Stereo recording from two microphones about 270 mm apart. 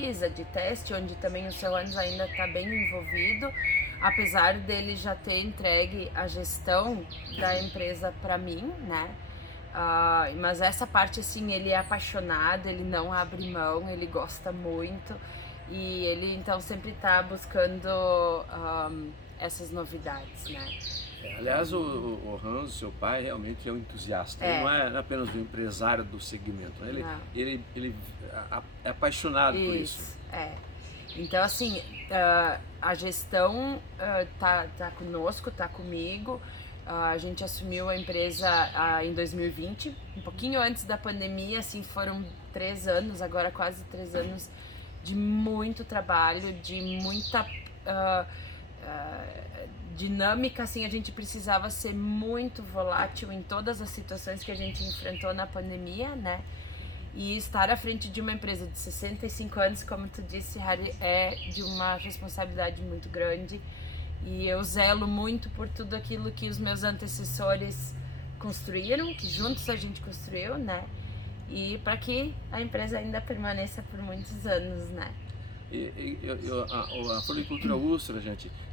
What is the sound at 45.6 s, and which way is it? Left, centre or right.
A woman's voice, centre.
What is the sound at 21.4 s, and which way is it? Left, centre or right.
Speech, centre.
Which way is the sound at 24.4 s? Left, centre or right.
Centre.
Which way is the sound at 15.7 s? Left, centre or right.
Centre.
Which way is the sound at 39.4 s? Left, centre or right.
Centre.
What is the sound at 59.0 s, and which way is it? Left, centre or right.
Speech, centre.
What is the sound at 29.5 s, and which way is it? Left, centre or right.
A woman's voice, centre.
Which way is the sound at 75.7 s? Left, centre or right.
Centre.